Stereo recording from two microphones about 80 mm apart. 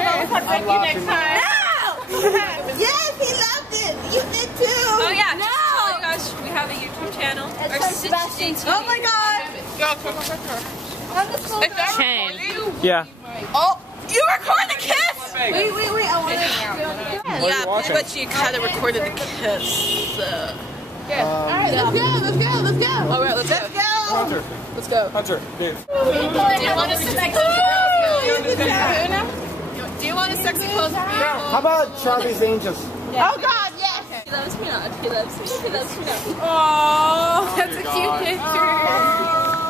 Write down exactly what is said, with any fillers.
Thank you next time. No! Yes, he loved it. You did too. Oh yeah. No. Just tell you guys, we have a YouTube channel. It's Sebastian. Oh my God. Go, go, go, go. Shane. Yeah. Oh, you recorded the kiss. Wait, wait, wait. I want to. Yeah, but you kind of recorded the kiss. So. Yeah. Um, All right, let's go. Let's go. Let's go. All right, let's go. Let's go. Hunter. Let's go. Hunter, Dave. Do you want a sexy pose? Do you want a sexy pose? How about Charlie's Angels? Yeah. Oh God, yes. Okay. He loves me not. He loves me. He loves me not. Aww, that's a cute picture.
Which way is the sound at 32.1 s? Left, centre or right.
Left.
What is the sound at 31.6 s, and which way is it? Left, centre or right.
Speech, left.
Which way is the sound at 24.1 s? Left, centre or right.
Left.